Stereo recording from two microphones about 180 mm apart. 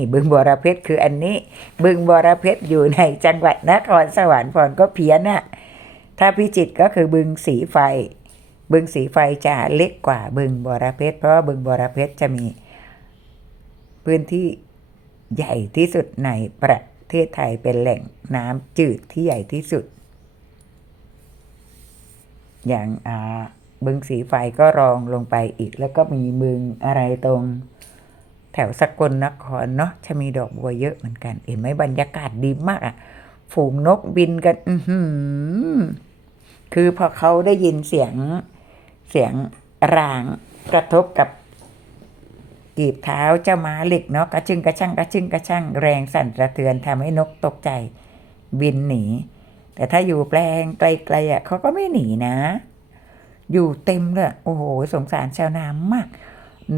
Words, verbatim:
บึงบรเพชรคืออันนี้บึงบรเพชรอยู่ในจังหวัดนครสวรรค์พรก็เพี้ยนน่ะถ้าพิจิตรก็คือบึงสีไฟบึงสีไฟจะเล็กกว่าบึงบรเพชรเพราะบึงบรเพชรจะมีพื้นที่ใหญ่ที่สุดในประเทศไทยเป็นแหล่งน้ำจืดที่ใหญ่ที่สุดอย่างอ่าบึงสีไฟก็รองลงไปอีกแล้วก็มีบึงอะไรตรงแถวสกลนครเนาะจะมีดอกบัวเยอะเหมือนกันเห็นไหมบรรยากาศดีมากอ่ะฝูงนกบินกันอือหือคือพอเขาได้ยินเสียงเสียงรางกระทบกับกีบเท้าเจ้าม้าเหล็กเนาะกระชึ่งกระชั่งกระชึ่งกระชั่งแรงสั่นสะเทือนทำให้นกตกใจบินหนีแต่ถ้าอยู่แปลงไกลๆอ่ะเขาก็ไม่หนีนะอยู่เต็มเลยโอ้โหสงสารชาวนามาก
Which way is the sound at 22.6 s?
15° right (ahead or behind).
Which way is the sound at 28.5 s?
10° right (ahead or behind).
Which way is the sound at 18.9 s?
15° right (ahead or behind).